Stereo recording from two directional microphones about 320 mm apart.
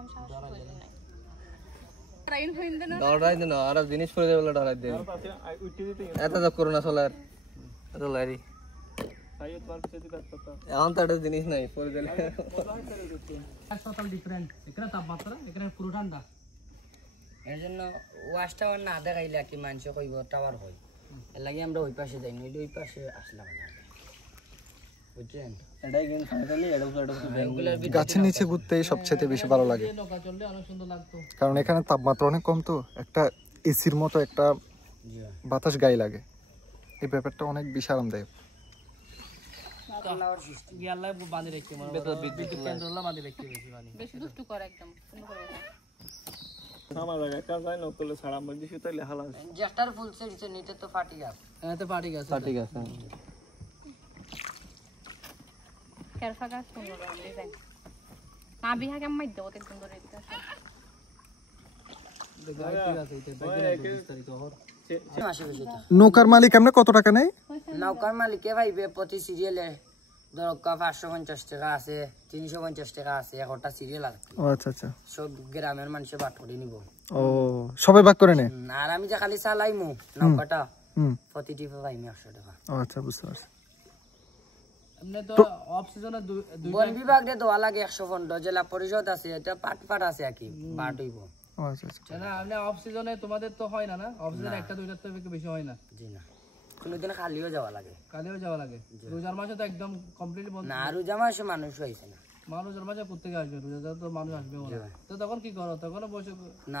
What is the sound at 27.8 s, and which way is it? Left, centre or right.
Speech, centre.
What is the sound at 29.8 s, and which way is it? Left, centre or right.
Speech, left.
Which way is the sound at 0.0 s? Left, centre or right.
Centre.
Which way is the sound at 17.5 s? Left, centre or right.
Right.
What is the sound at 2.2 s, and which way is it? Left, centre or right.
A woman's voice, right.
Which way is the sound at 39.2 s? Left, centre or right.
Right.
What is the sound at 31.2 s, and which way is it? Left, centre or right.
Speech, centre.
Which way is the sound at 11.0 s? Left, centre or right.
Centre.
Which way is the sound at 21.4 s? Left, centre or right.
Centre.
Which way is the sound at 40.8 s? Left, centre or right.
Right.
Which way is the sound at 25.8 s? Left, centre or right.
Centre.